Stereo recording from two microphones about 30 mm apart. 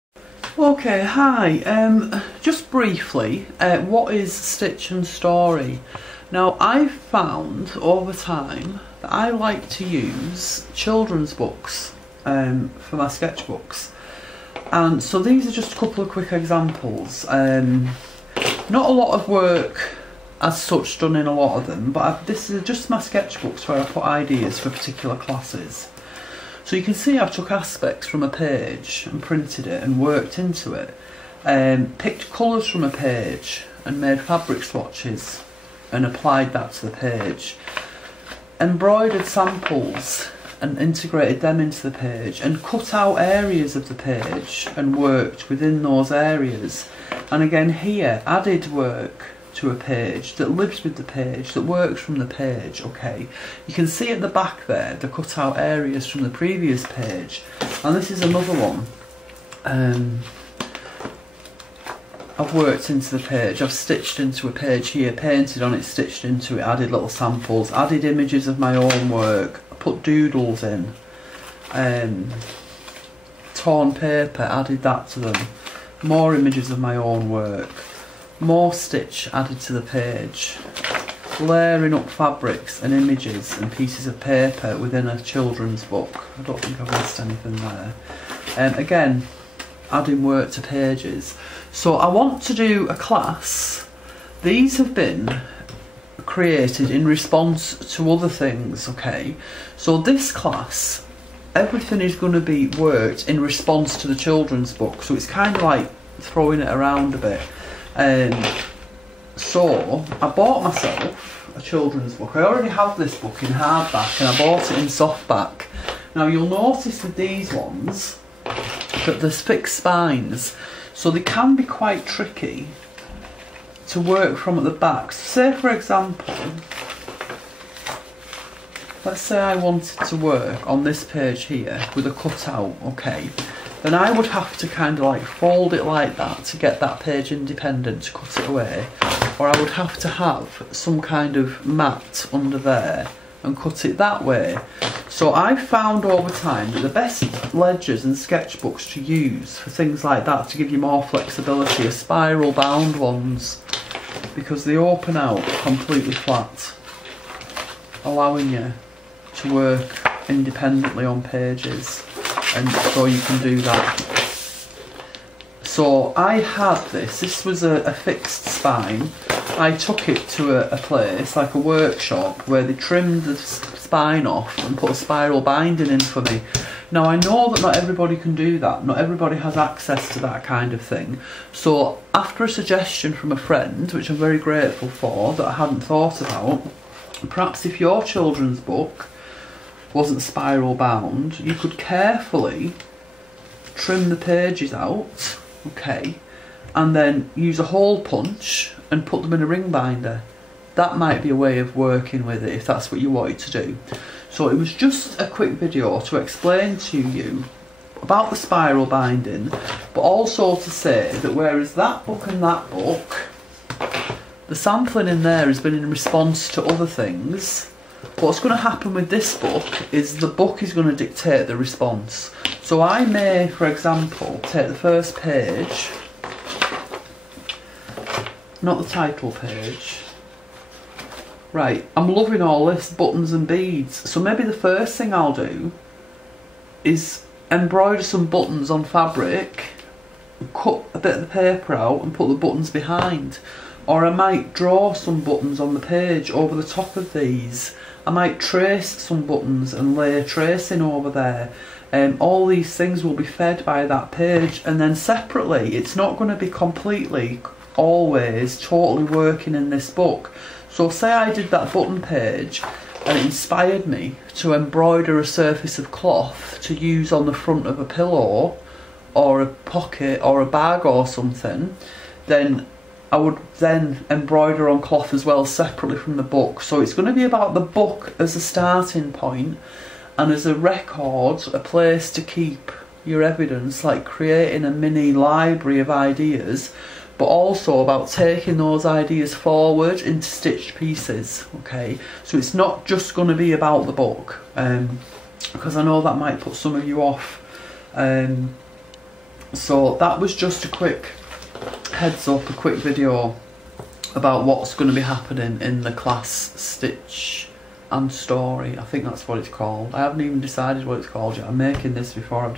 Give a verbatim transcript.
Okay, hi. Um, just briefly, uh, what is Stitch and Story? Now, I've found over time that I like to use children's books um, for my sketchbooks. And so these are just a couple of quick examples. Um, not a lot of work as such done in a lot of them, but I've, this is just my sketchbooks where I put ideas for particular classes. So you can see I've took aspects from a page and printed it and worked into it. Um, picked colours from a page and made fabric swatches and applied that to the page. Embroidered samples and integrated them into the page, and cut out areas of the page and worked within those areas. And again here, added work to a page that lives with the page, that works from the page. Okay, you can see at the back there the cut out areas from the previous page, and this is another one um, I've worked into the page. I've stitched into a page here, painted on it, stitched into it, added little samples, added images of my own work, put doodles in, um, torn paper, added that to them, more images of my own work, more stitch added to the page, layering up fabrics and images and pieces of paper within a children's book. I don't think I've missed anything there. And um, again, adding work to pages. So I want to do a class. These have been created in response to other things, okay? So this class, everything is going to be worked in response to the children's book, so it's kind of like throwing it around a bit. Um, so I bought myself a children's book. I already have this book in hardback and I bought it in softback. Now you'll notice with these ones that there's fixed spines, so they can be quite tricky to work from at the back. So say for example, let's say I wanted to work on this page here with a cutout, okay, then I would have to kind of like fold it like that to get that page independent to cut it away, or I would have to have some kind of mat under there and cut it that way. So I've found over time that the best ledgers and sketchbooks to use for things like that, to give you more flexibility, are spiral bound ones, because they open out completely flat, allowing you to work independently on pages, and so you can do that. So I had this, this was a, a fixed spine. I took it to a, a place, like a workshop, where they trimmed the spine off and put a spiral binding in for me. Now I know that not everybody can do that, not everybody has access to that kind of thing. So after a suggestion from a friend, which I'm very grateful for, that I hadn't thought about, perhaps if your children's book wasn't spiral bound, you could carefully trim the pages out, okay, and then use a hole punch and put them in a ring binder. That might be a way of working with it if that's what you wanted to do. So it was just a quick video to explain to you about the spiral binding, but also to say that whereas that book and that book, the sampling in there has been in response to other things, what's going to happen with this book is the book is going to dictate the response. So I may, for example, take the first page, not the title page. Right, I'm loving all this buttons and beads, so maybe the first thing I'll do is embroider some buttons on fabric, cut a bit of the paper out and put the buttons behind. Or I might draw some buttons on the page over the top of these. I might trace some buttons and lay tracing over there. Um, all these things will be fed by that page, and then separately it's not going to be completely always totally working in this book. So say I did that button page and it inspired me to embroider a surface of cloth to use on the front of a pillow or a pocket or a bag or something, then I would then embroider on cloth as well separately from the book. So it's going to be about the book as a starting point and as a record, a place to keep your evidence, like creating a mini library of ideas, but also about taking those ideas forward into stitched pieces, okay? So it's not just going to be about the book, um, because I know that might put some of you off. Um, so that was just a quick heads up, a quick video about what's going to be happening in the class Stitch and Story. I think that's what it's called. I haven't even decided what it's called yet. I'm making this before I've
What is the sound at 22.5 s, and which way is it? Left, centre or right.
Speech, right.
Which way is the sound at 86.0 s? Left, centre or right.
Right.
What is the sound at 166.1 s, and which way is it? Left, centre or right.
Speech, right.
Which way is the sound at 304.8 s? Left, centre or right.
Right.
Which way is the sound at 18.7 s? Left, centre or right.
Centre.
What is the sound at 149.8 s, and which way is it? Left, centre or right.
Speech, centre.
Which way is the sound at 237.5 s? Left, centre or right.
Right.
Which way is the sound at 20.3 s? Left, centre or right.
Centre.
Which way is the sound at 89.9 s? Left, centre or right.
Right.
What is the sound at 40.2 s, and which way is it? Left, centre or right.
Speech, centre.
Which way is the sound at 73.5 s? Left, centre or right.
Right.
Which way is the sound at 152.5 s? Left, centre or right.
Right.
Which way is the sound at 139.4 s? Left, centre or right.
Right.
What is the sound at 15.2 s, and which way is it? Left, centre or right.
Speech, right.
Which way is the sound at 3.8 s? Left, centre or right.
Right.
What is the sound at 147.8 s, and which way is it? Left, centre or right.
Speech, centre.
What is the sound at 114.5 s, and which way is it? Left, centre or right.
Speech, right.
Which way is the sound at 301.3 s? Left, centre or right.
Right.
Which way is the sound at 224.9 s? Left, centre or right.
Centre.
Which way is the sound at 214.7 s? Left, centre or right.
Centre.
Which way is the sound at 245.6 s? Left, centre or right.
Right.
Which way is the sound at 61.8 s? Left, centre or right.
Right.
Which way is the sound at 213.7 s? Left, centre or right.
Right.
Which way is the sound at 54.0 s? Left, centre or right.
Right.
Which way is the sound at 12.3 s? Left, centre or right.
Right.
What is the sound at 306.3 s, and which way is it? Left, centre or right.
Speech, centre.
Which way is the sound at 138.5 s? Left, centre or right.
Right.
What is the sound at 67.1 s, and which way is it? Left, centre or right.
Speech, right.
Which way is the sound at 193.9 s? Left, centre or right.
Right.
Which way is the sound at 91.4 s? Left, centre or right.
Centre.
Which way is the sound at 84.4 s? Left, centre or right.
Right.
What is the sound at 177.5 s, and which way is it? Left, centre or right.
Speech, right.